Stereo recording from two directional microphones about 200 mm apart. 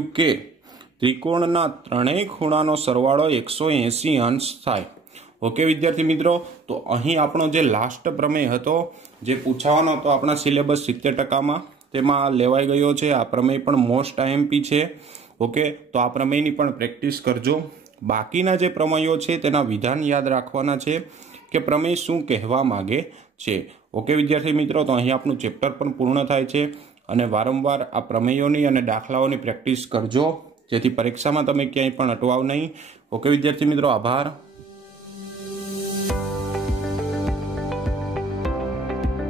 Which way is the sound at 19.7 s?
35° right (ahead or behind).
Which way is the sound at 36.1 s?
Centre (ahead or behind).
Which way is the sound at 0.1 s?
25° right (ahead or behind).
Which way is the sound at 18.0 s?
40° right (ahead or behind).